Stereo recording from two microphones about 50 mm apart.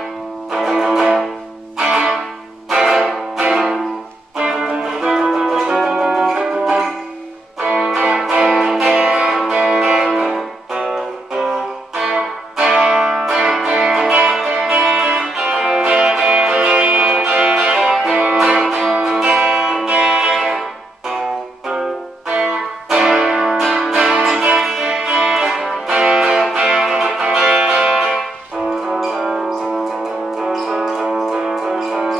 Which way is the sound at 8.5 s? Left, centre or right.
Centre.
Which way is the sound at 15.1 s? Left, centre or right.
Centre.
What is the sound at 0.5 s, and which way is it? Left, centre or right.
Music, centre.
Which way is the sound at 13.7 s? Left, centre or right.
Right.